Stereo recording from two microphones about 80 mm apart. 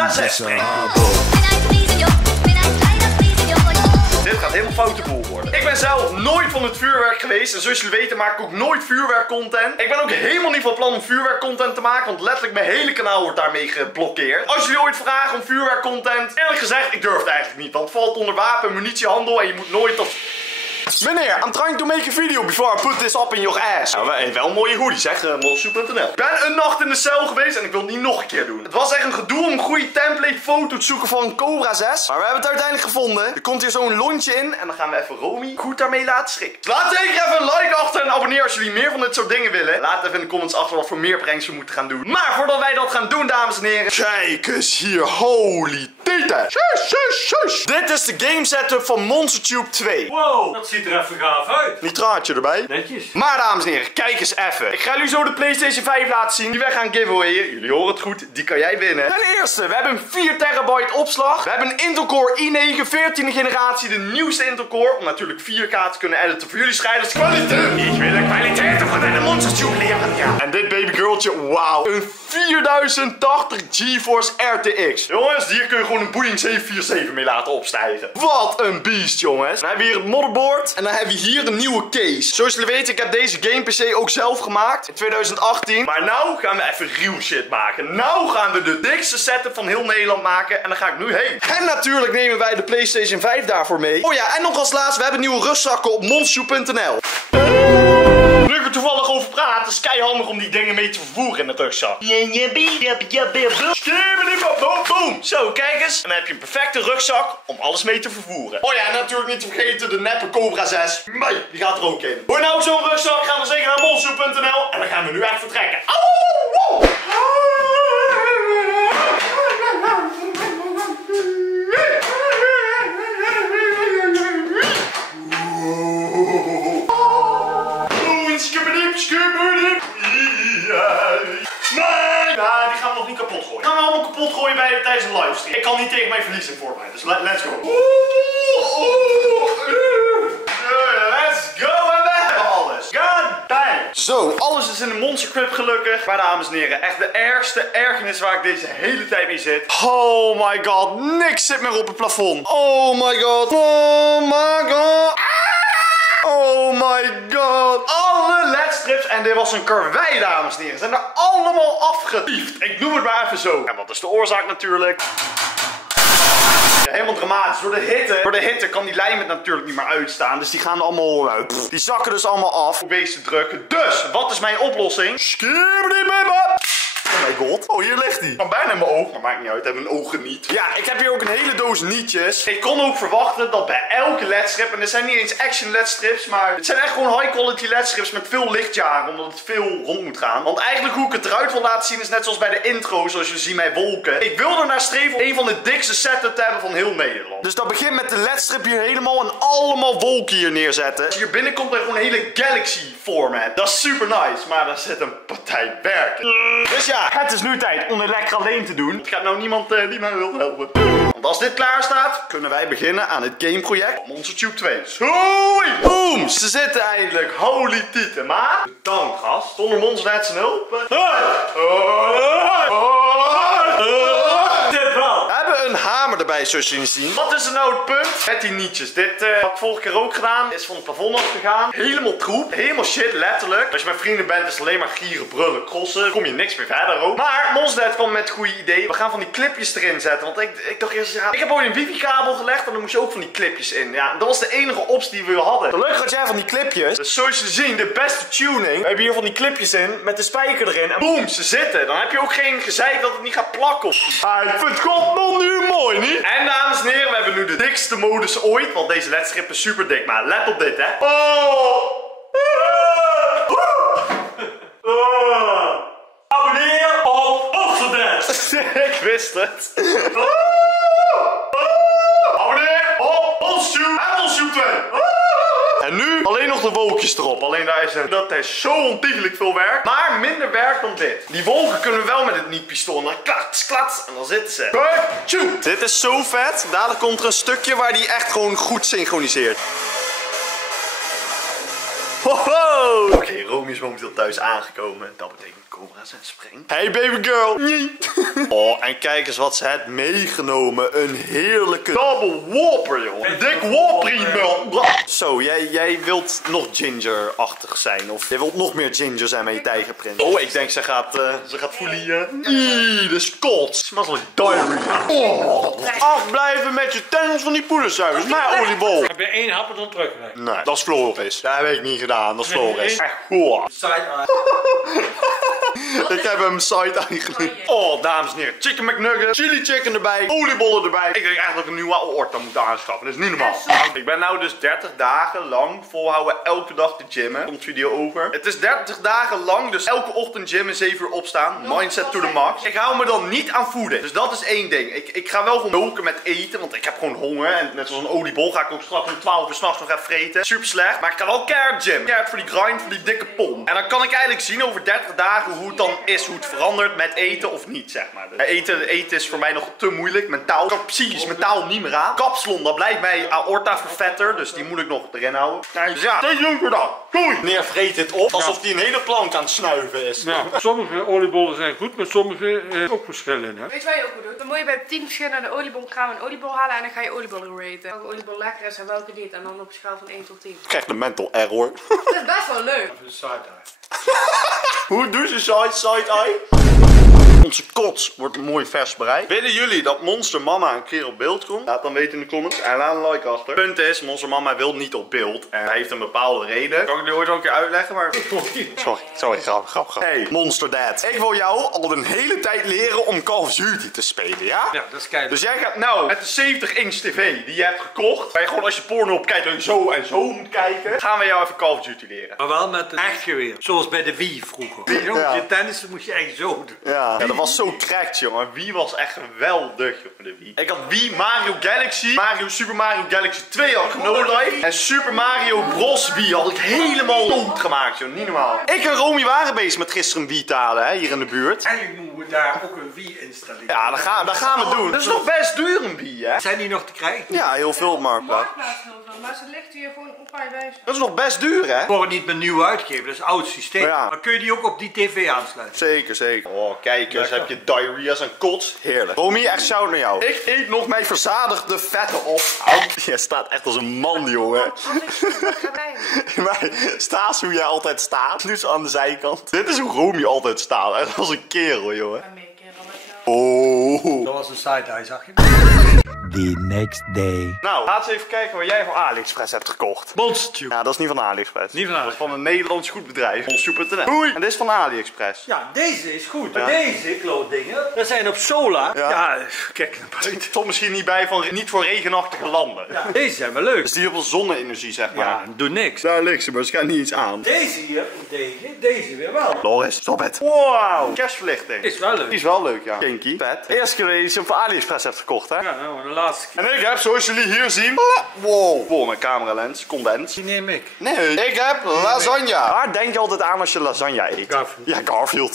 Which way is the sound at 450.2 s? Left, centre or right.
Left.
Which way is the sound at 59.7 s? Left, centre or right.
Centre.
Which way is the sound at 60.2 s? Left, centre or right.
Centre.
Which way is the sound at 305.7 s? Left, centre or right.
Left.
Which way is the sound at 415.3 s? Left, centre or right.
Centre.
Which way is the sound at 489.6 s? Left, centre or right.
Left.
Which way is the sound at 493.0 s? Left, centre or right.
Left.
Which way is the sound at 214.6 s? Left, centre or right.
Centre.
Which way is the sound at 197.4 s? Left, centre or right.
Left.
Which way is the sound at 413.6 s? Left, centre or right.
Left.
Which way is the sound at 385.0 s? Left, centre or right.
Left.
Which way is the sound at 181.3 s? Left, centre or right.
Left.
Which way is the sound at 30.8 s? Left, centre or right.
Left.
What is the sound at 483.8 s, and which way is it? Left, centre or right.
A man's voice, left.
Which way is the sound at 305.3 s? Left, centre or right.
Left.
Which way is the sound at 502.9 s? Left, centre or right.
Left.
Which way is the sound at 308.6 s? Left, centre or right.
Left.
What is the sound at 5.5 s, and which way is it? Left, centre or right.
Speech, centre.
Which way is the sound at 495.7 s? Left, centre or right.
Centre.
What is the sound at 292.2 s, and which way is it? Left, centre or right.
Speech, centre.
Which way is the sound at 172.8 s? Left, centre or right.
Centre.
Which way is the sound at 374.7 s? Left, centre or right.
Centre.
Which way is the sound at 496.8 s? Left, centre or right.
Centre.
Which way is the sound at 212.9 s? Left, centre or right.
Centre.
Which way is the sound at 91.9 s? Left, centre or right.
Centre.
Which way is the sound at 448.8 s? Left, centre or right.
Left.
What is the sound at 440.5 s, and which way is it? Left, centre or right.
A man's voice, centre.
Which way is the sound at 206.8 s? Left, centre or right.
Centre.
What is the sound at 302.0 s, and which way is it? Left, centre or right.
A man's voice, centre.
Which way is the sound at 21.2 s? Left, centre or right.
Centre.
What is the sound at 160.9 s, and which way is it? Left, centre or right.
A man's voice, centre.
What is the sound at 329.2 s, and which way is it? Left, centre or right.
A man's voice, centre.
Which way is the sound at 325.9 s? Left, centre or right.
Centre.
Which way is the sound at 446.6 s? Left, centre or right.
Centre.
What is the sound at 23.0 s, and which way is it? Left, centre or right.
Speech, left.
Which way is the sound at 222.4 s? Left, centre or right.
Centre.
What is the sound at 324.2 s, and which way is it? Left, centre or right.
Laughter, centre.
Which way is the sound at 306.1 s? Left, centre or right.
Centre.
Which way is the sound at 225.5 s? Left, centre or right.
Centre.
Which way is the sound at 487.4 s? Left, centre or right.
Left.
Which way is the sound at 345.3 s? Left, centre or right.
Centre.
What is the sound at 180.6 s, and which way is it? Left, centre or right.
Music, left.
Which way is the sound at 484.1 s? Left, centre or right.
Centre.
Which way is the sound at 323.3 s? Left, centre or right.
Centre.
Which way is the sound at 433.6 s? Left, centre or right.
Centre.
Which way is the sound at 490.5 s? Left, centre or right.
Centre.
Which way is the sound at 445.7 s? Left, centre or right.
Left.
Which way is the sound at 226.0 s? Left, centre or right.
Centre.